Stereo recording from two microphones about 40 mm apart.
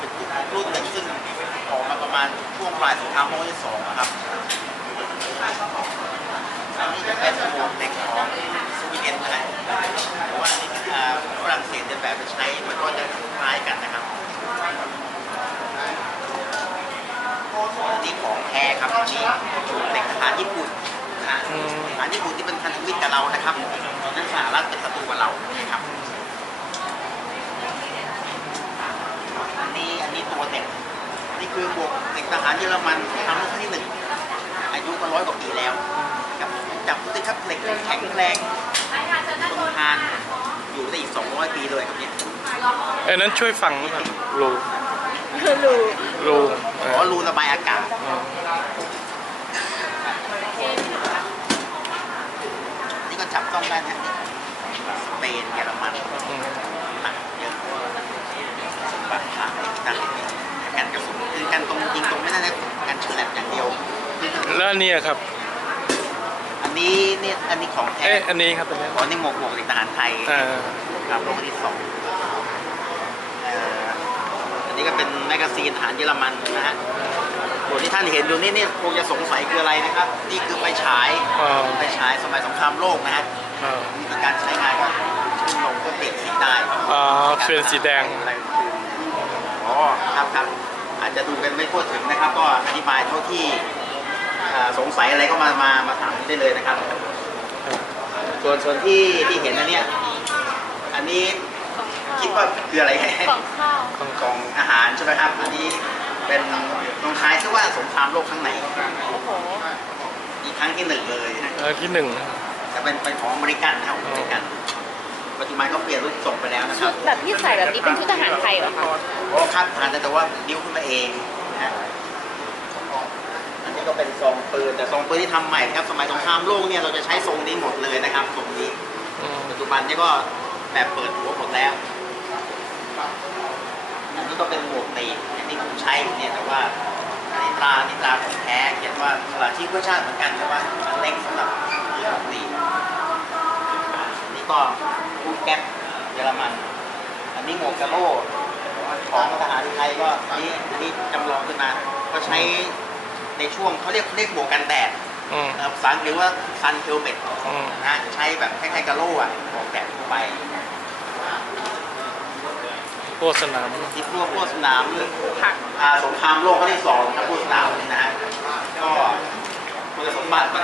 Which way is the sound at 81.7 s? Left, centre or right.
Centre.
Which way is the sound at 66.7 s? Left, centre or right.
Centre.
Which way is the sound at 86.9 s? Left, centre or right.
Right.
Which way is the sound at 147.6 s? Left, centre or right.
Centre.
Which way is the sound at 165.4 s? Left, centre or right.
Left.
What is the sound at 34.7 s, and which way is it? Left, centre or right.
Speech, centre.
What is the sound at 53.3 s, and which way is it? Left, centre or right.
Speech, centre.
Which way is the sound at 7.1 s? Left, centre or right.
Centre.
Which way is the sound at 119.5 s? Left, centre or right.
Centre.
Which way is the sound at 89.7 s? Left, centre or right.
Centre.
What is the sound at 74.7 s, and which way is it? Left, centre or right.
Speech, centre.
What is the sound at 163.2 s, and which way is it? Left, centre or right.
Speech, right.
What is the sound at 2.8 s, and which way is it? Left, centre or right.
Speech, centre.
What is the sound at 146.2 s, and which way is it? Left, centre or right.
Speech, centre.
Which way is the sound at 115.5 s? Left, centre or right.
Centre.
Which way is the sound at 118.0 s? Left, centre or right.
Left.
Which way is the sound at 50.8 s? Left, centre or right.
Centre.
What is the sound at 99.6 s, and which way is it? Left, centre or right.
A man's voice, centre.